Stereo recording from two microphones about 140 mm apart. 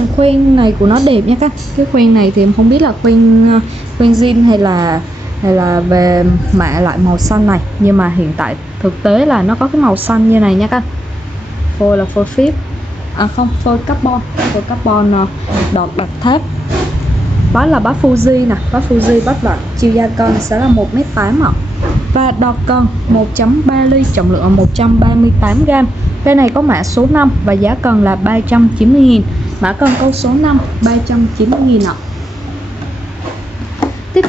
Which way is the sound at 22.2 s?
60° right (ahead or behind).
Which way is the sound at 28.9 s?
Centre (ahead or behind).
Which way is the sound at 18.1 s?
20° right (ahead or behind).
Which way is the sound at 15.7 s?
40° left (ahead or behind).